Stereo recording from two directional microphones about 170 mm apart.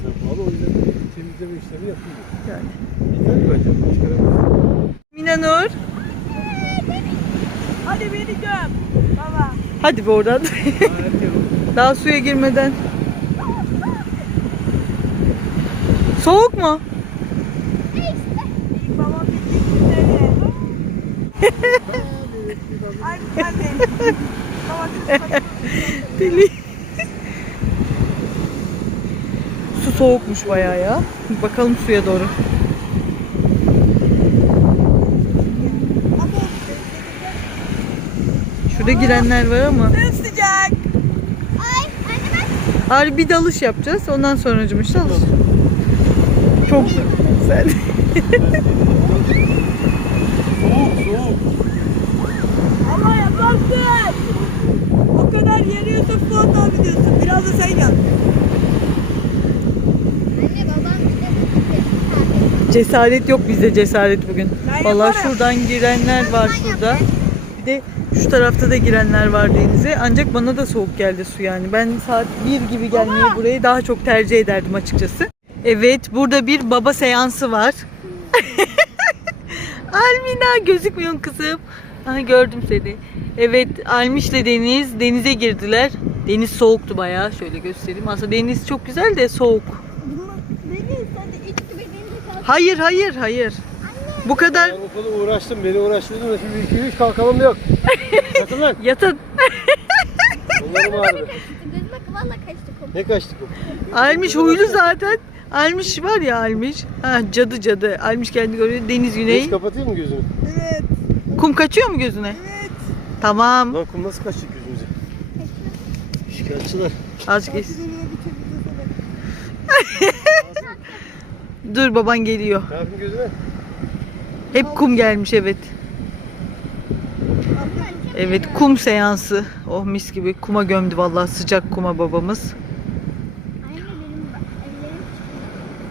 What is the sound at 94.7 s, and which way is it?
Speech, 35° left (ahead or behind).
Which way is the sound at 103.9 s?
5° right (ahead or behind).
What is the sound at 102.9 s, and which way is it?
Speech, 30° left (ahead or behind).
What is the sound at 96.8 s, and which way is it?
Speech, 25° right (ahead or behind).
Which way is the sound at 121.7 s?
15° right (ahead or behind).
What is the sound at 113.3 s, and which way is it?
Speech, 10° right (ahead or behind).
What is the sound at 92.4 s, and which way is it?
Speech, 5° right (ahead or behind).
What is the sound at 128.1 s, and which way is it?
Speech, centre (ahead or behind).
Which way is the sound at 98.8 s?
Centre (ahead or behind).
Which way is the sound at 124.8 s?
15° right (ahead or behind).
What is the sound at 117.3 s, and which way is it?
Speech, centre (ahead or behind).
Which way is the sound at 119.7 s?
10° right (ahead or behind).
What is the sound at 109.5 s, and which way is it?
Speech, 25° left (ahead or behind).